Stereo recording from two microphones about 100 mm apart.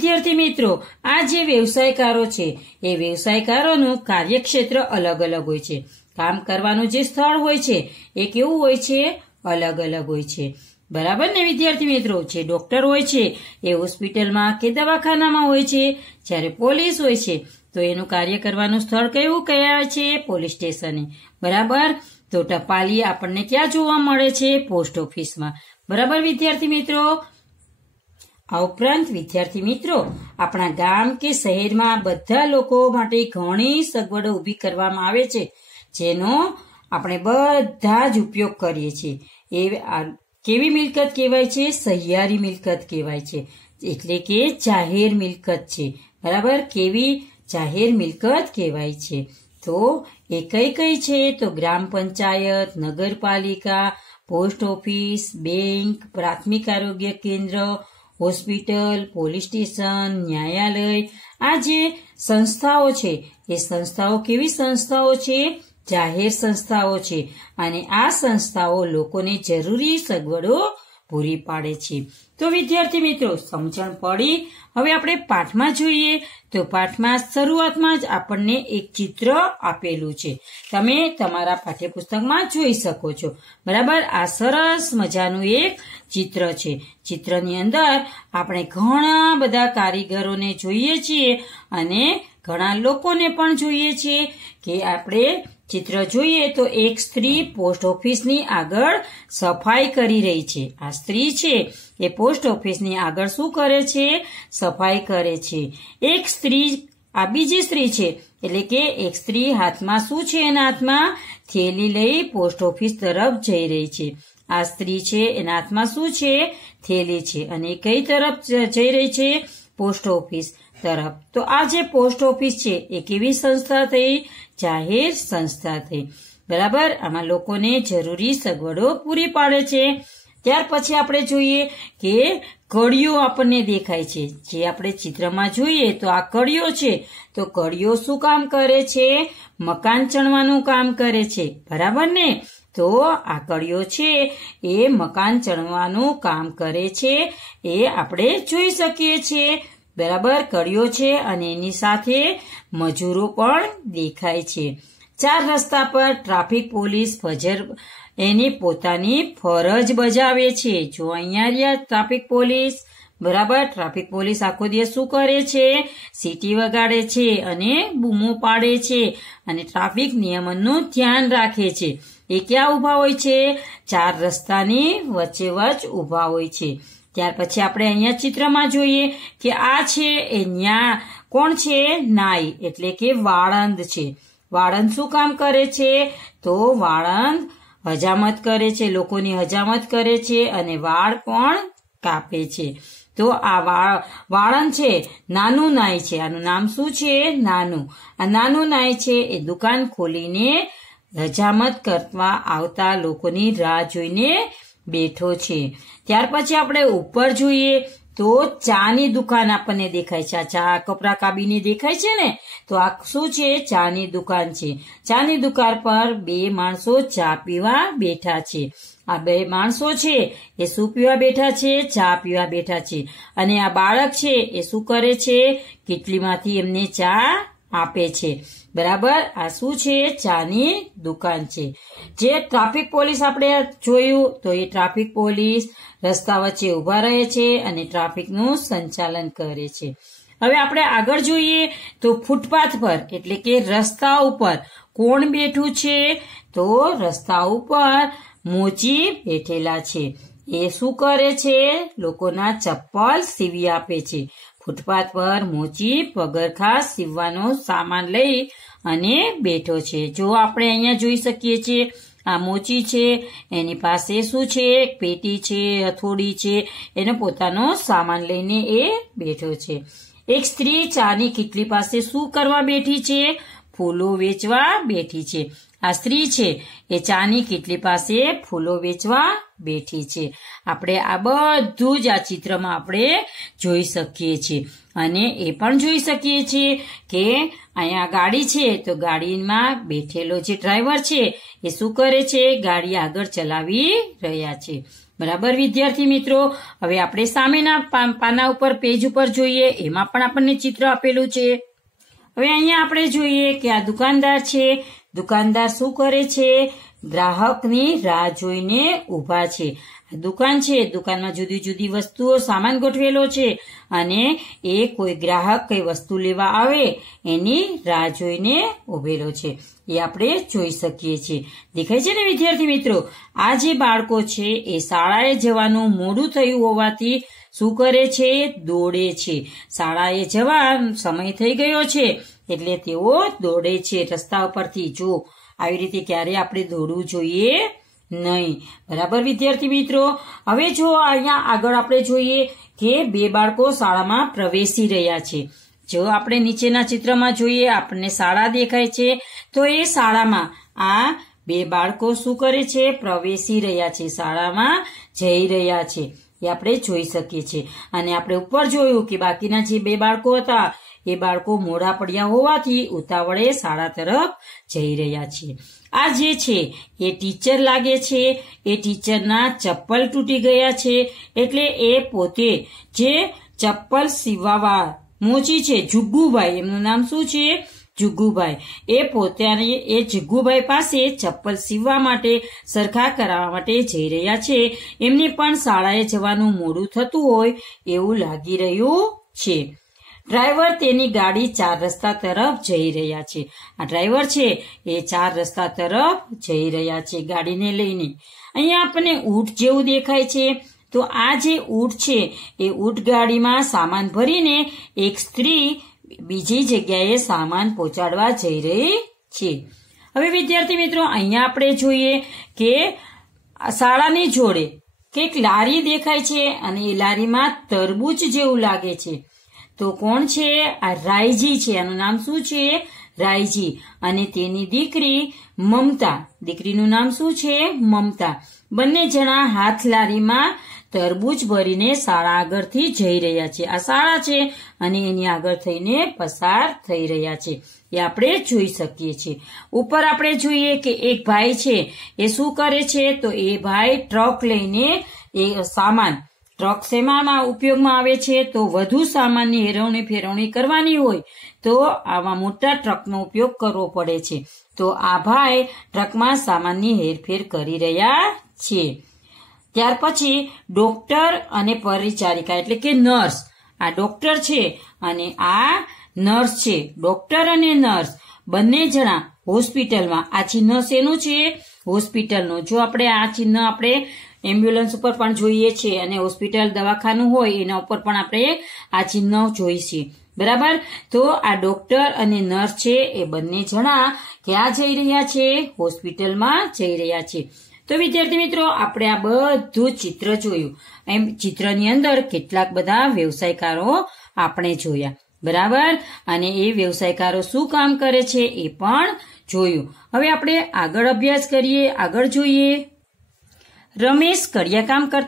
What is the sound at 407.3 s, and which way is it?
Speech, 20° left (ahead or behind).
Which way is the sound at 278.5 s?
30° left (ahead or behind).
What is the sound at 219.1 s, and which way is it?
A woman's voice, 30° left (ahead or behind).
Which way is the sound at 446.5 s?
Centre (ahead or behind).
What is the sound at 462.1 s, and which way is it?
Speech, 5° left (ahead or behind).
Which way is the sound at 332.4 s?
15° left (ahead or behind).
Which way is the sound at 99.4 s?
5° left (ahead or behind).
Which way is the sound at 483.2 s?
15° left (ahead or behind).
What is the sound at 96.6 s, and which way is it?
A woman's voice, 25° left (ahead or behind).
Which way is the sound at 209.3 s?
20° left (ahead or behind).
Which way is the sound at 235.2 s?
30° left (ahead or behind).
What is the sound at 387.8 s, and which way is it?
Speech, 10° left (ahead or behind).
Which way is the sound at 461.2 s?
15° left (ahead or behind).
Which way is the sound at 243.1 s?
Centre (ahead or behind).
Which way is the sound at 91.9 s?
5° left (ahead or behind).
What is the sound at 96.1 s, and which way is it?
A woman's voice, centre (ahead or behind).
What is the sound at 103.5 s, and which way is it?
A woman's voice, 15° left (ahead or behind).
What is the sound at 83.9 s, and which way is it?
Speech, centre (ahead or behind).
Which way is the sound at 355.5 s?
15° left (ahead or behind).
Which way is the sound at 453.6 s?
15° left (ahead or behind).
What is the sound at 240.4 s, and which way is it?
Speech, 15° left (ahead or behind).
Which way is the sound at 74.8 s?
Centre (ahead or behind).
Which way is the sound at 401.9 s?
15° left (ahead or behind).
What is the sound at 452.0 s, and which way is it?
Speech, 10° right (ahead or behind).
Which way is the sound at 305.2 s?
25° left (ahead or behind).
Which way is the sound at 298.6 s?
Centre (ahead or behind).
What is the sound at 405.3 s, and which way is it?
Speech, 15° left (ahead or behind).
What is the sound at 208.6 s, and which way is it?
Speech, 30° left (ahead or behind).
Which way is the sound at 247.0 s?
25° left (ahead or behind).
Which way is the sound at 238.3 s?
30° left (ahead or behind).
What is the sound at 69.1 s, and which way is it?
Speech, 35° left (ahead or behind).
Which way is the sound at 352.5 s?
10° left (ahead or behind).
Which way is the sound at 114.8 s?
10° left (ahead or behind).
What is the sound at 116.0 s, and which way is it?
Speech, 25° left (ahead or behind).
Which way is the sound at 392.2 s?
5° left (ahead or behind).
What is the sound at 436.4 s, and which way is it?
Speech, 25° left (ahead or behind).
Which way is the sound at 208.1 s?
40° left (ahead or behind).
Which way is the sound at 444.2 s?
15° left (ahead or behind).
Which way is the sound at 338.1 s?
20° left (ahead or behind).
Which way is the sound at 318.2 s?
25° left (ahead or behind).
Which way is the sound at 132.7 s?
10° left (ahead or behind).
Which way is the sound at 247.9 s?
15° left (ahead or behind).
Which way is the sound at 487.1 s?
5° left (ahead or behind).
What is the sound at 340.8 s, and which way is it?
Speech, 25° left (ahead or behind).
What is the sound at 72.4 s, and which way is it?
Speech, 15° right (ahead or behind).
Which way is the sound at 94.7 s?
25° left (ahead or behind).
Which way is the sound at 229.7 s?
20° left (ahead or behind).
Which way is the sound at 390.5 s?
20° left (ahead or behind).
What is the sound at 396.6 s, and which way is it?
Speech, 15° left (ahead or behind).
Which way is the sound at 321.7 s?
15° left (ahead or behind).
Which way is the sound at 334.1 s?
5° left (ahead or behind).